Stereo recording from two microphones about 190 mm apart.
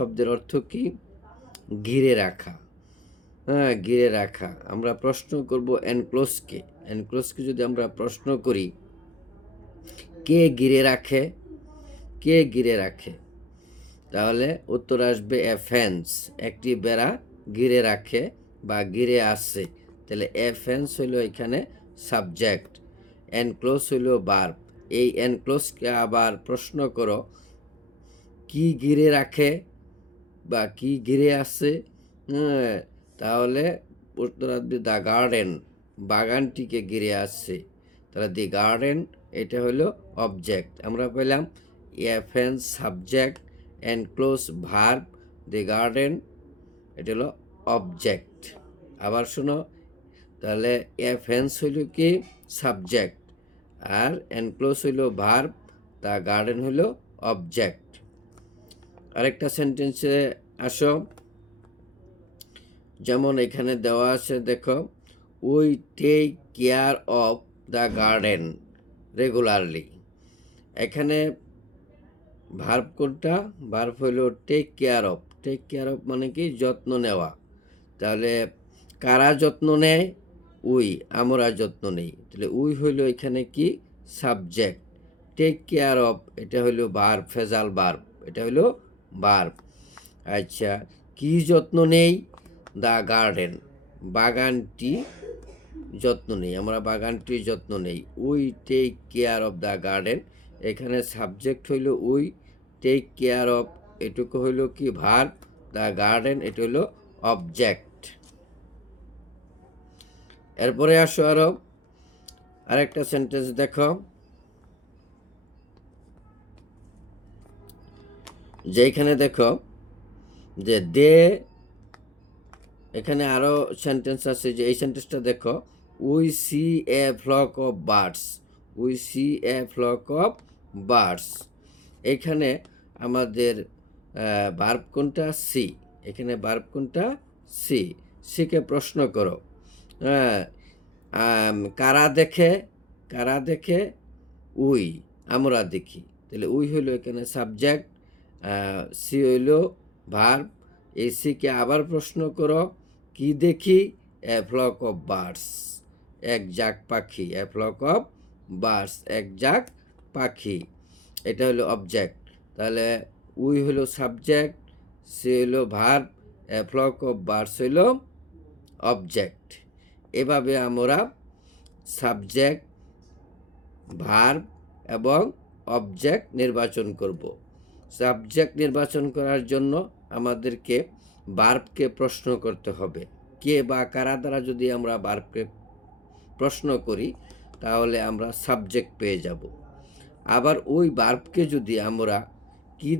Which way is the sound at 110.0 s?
35° left (ahead or behind).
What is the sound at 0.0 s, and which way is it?
Speech, 45° left (ahead or behind).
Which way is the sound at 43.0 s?
45° left (ahead or behind).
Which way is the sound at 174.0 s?
40° left (ahead or behind).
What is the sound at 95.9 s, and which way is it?
Speech, 40° left (ahead or behind).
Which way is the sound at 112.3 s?
40° left (ahead or behind).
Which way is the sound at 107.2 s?
40° left (ahead or behind).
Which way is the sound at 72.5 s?
40° left (ahead or behind).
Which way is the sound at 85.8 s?
40° left (ahead or behind).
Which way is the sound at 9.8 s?
40° left (ahead or behind).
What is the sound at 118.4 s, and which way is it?
Speech, 35° left (ahead or behind).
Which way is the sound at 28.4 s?
40° left (ahead or behind).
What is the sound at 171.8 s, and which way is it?
Speech, 40° left (ahead or behind).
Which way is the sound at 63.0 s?
40° left (ahead or behind).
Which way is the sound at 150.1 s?
40° left (ahead or behind).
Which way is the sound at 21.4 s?
40° left (ahead or behind).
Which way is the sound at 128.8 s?
40° left (ahead or behind).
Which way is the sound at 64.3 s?
40° left (ahead or behind).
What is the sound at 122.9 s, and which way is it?
Speech, 35° left (ahead or behind).